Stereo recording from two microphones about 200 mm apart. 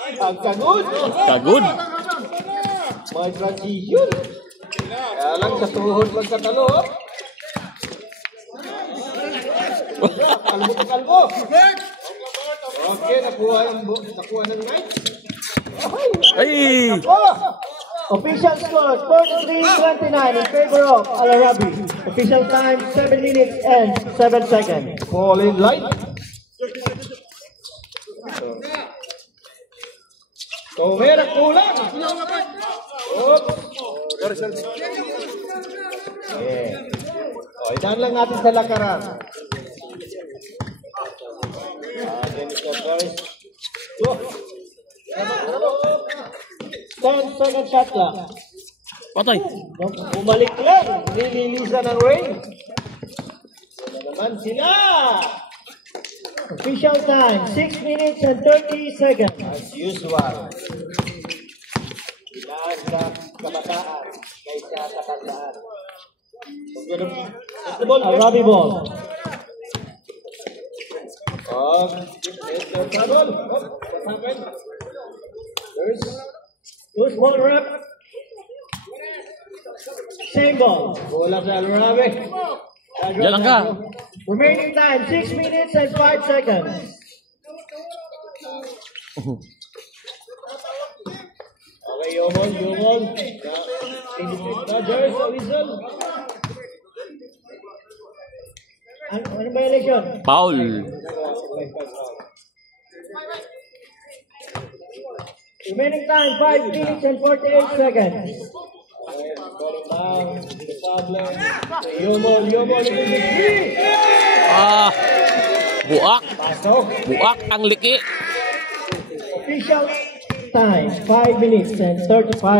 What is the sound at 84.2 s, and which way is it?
A man's voice, 45° left (ahead or behind).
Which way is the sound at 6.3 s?
25° left (ahead or behind).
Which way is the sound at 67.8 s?
30° right (ahead or behind).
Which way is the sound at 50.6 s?
25° right (ahead or behind).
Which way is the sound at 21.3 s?
50° right (ahead or behind).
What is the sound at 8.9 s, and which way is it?
Chatter, 55° left (ahead or behind).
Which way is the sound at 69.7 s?
25° right (ahead or behind).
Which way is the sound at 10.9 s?
45° left (ahead or behind).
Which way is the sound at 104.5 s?
15° left (ahead or behind).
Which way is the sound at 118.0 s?
60° left (ahead or behind).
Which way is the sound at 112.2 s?
55° left (ahead or behind).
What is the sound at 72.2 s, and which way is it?
Speech, centre (ahead or behind).